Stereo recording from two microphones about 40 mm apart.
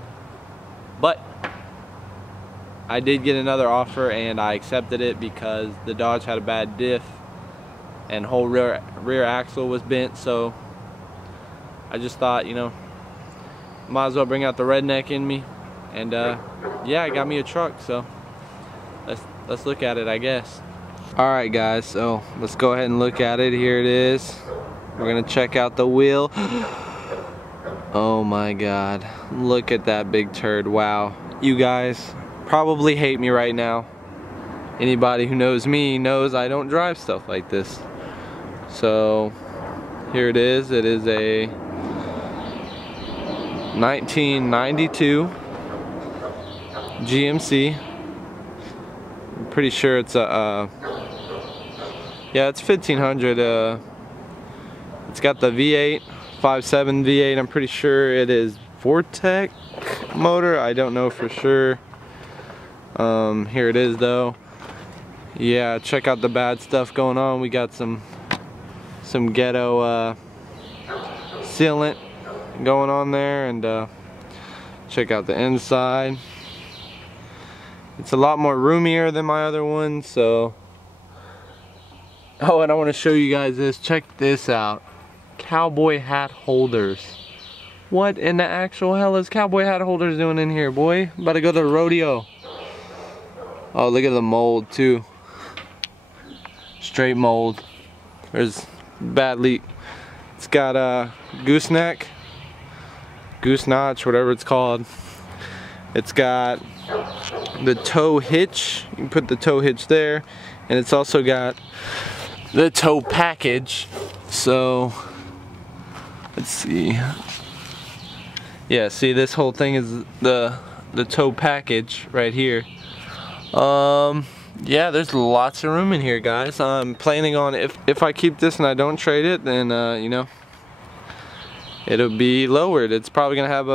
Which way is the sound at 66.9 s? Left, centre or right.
Centre.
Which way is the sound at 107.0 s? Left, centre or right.
Right.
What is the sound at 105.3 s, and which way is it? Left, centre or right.
Dog, centre.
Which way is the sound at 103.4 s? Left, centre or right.
Centre.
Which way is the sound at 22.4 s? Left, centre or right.
Centre.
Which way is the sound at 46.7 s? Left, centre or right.
Centre.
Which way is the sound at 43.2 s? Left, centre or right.
Centre.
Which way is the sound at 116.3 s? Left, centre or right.
Centre.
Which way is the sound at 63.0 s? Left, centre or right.
Centre.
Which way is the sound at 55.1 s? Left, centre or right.
Centre.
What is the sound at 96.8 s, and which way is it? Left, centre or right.
Speech, centre.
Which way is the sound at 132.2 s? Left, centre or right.
Centre.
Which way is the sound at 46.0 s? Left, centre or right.
Centre.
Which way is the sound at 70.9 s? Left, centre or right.
Centre.